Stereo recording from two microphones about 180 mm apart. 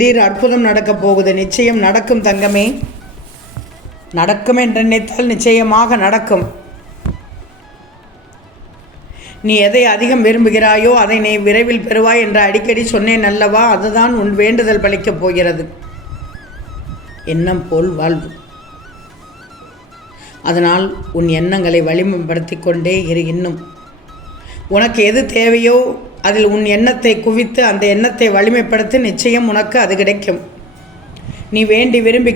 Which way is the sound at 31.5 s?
50° left (ahead or behind).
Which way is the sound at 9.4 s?
50° left (ahead or behind).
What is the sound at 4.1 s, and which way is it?
A man's voice, 40° left (ahead or behind).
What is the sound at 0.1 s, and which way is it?
A man's voice, 50° left (ahead or behind).